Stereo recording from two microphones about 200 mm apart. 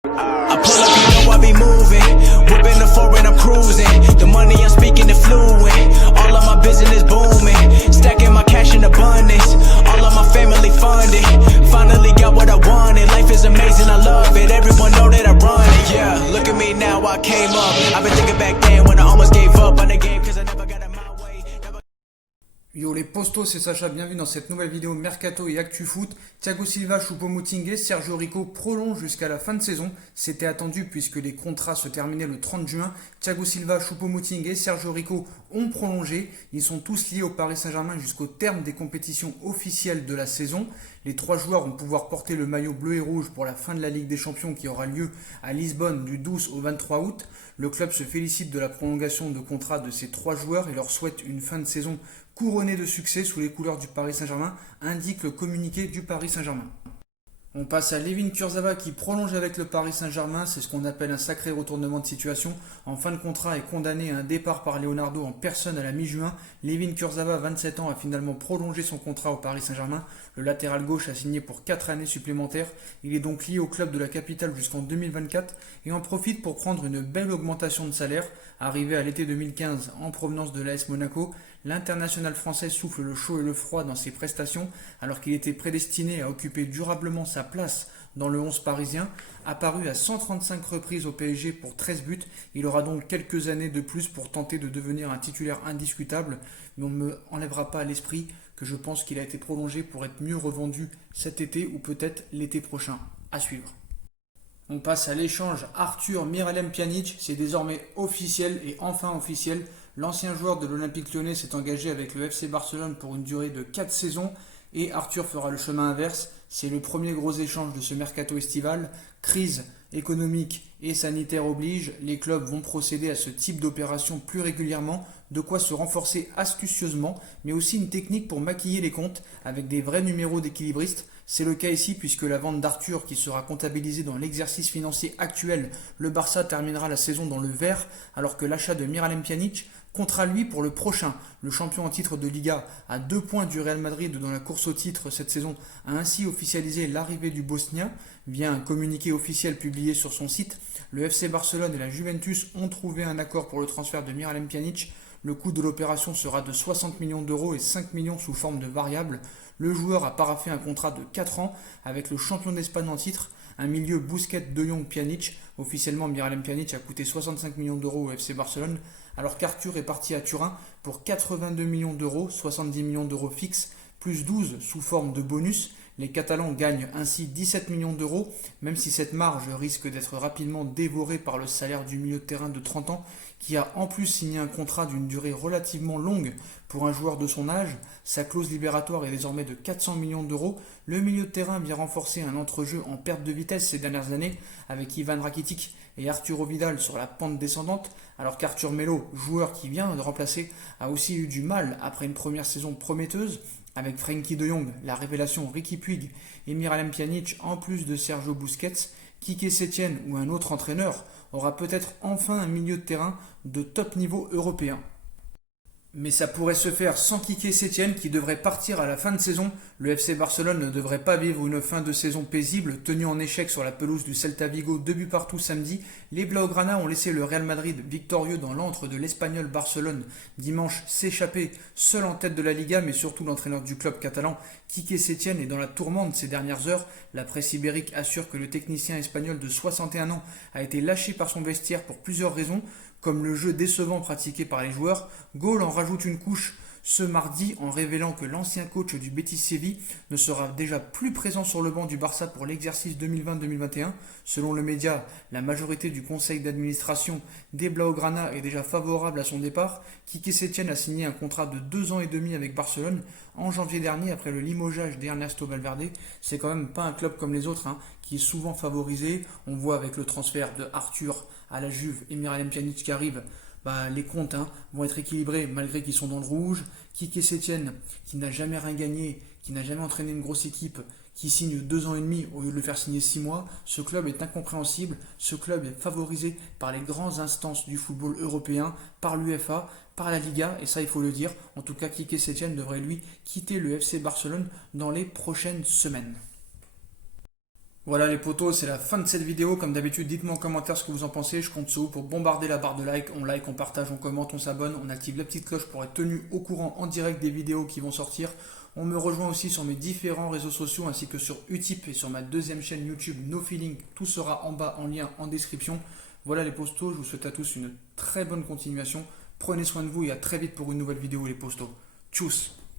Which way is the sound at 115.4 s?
25° right (ahead or behind).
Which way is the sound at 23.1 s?
45° right (ahead or behind).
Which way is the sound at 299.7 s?
40° right (ahead or behind).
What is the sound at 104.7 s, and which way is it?
Speech, 35° right (ahead or behind).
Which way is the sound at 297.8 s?
40° right (ahead or behind).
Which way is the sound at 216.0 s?
35° right (ahead or behind).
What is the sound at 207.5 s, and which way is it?
Speech, 35° right (ahead or behind).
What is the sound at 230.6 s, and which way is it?
A man's voice, 40° right (ahead or behind).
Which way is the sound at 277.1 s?
25° right (ahead or behind).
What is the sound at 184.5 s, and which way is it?
Speech, 40° right (ahead or behind).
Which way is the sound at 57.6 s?
40° right (ahead or behind).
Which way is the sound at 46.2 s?
45° right (ahead or behind).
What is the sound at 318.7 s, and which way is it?
Speech, 30° right (ahead or behind).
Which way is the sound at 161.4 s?
40° right (ahead or behind).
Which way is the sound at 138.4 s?
40° right (ahead or behind).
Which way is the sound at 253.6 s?
40° right (ahead or behind).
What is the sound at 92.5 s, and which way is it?
A man's voice, 40° right (ahead or behind).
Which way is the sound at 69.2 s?
45° right (ahead or behind).